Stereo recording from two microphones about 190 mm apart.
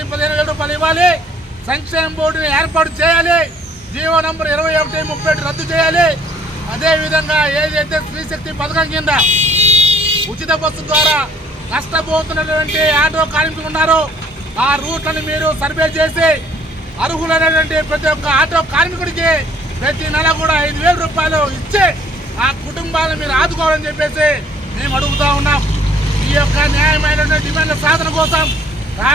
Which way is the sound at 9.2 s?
40° right (ahead or behind).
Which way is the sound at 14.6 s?
5° right (ahead or behind).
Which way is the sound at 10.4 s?
5° right (ahead or behind).